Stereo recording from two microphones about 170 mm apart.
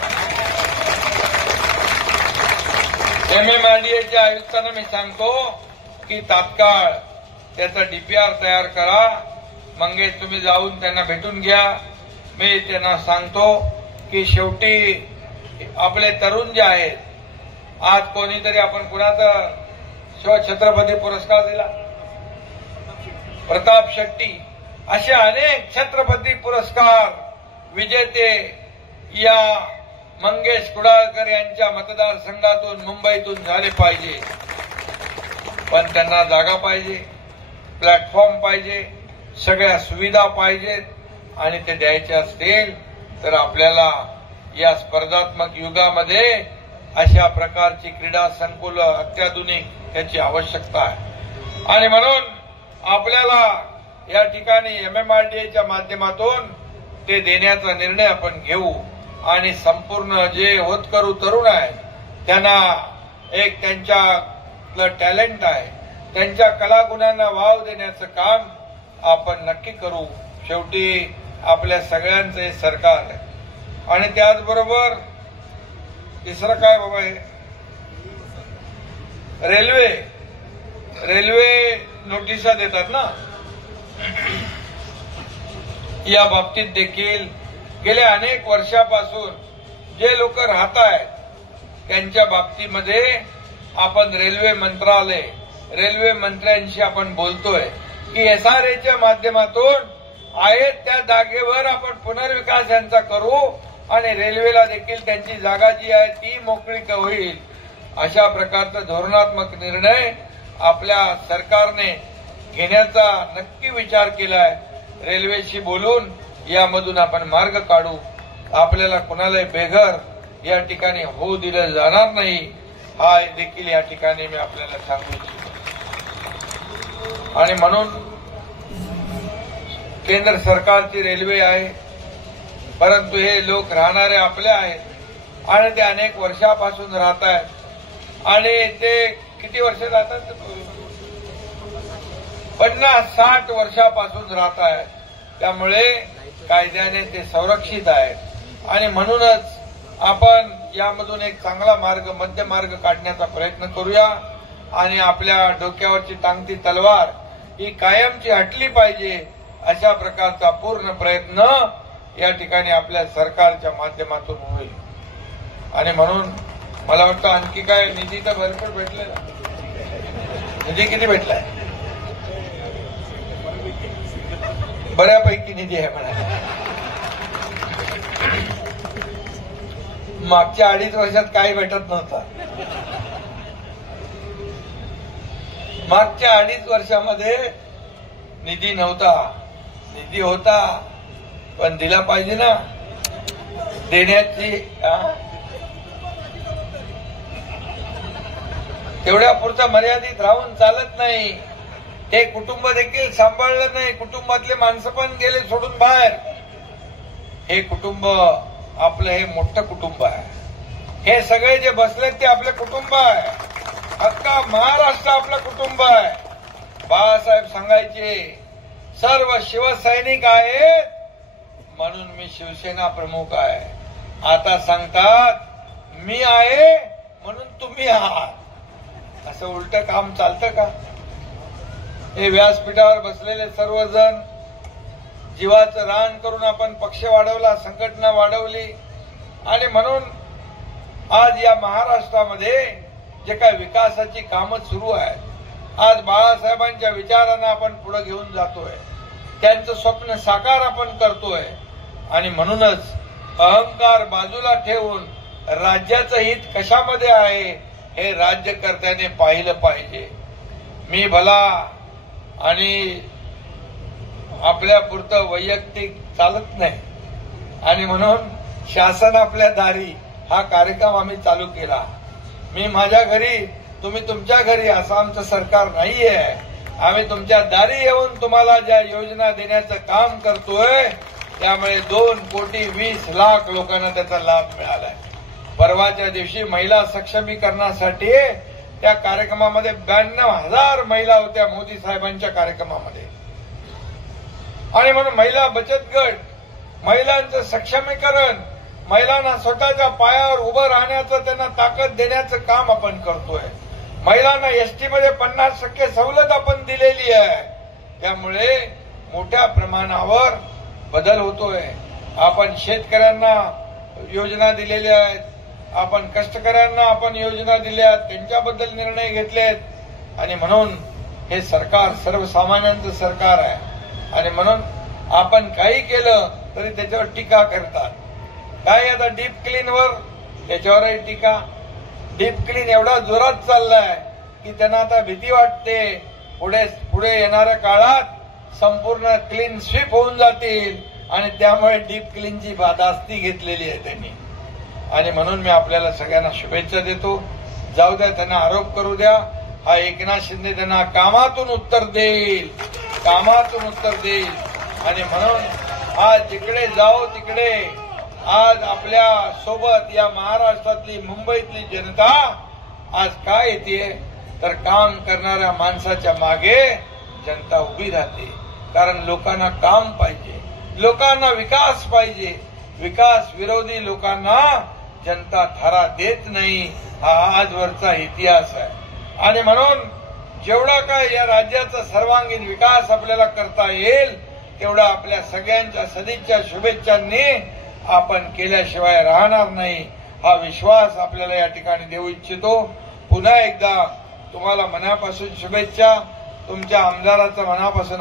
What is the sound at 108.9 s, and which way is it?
A man's voice, 30° left (ahead or behind).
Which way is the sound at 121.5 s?
30° left (ahead or behind).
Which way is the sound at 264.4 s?
40° left (ahead or behind).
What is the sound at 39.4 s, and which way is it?
A man's voice, 30° left (ahead or behind).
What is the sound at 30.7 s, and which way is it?
A man's voice, 30° left (ahead or behind).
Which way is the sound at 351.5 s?
40° left (ahead or behind).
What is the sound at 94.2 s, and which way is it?
A man's voice, 30° left (ahead or behind).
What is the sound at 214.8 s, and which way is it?
A man's voice, 40° left (ahead or behind).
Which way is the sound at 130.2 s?
30° left (ahead or behind).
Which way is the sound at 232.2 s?
40° left (ahead or behind).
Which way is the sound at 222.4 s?
40° left (ahead or behind).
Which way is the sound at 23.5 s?
30° left (ahead or behind).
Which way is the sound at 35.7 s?
30° left (ahead or behind).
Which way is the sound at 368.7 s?
45° left (ahead or behind).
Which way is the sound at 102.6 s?
30° left (ahead or behind).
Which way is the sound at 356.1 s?
40° left (ahead or behind).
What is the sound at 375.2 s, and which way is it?
A man's voice, 40° left (ahead or behind).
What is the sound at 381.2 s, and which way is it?
A man's voice, 45° left (ahead or behind).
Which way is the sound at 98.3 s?
30° left (ahead or behind).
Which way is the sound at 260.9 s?
40° left (ahead or behind).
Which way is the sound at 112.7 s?
30° left (ahead or behind).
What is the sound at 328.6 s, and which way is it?
A man's voice, 40° left (ahead or behind).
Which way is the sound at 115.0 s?
30° left (ahead or behind).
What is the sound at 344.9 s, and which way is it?
A man's voice, 40° left (ahead or behind).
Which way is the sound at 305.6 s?
40° left (ahead or behind).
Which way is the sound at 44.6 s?
30° left (ahead or behind).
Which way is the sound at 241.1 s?
40° left (ahead or behind).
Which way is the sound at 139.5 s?
35° left (ahead or behind).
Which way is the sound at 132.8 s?
30° left (ahead or behind).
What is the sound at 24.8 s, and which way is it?
A man's voice, 30° left (ahead or behind).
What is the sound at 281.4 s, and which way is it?
A man's voice, 40° left (ahead or behind).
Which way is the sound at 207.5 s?
40° left (ahead or behind).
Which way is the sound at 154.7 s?
40° left (ahead or behind).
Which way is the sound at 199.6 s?
35° left (ahead or behind).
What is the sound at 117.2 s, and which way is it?
A man's voice, 35° left (ahead or behind).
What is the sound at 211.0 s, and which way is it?
A man's voice, 40° left (ahead or behind).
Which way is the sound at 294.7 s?
40° left (ahead or behind).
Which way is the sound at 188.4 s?
40° left (ahead or behind).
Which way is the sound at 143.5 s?
30° left (ahead or behind).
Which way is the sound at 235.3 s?
40° left (ahead or behind).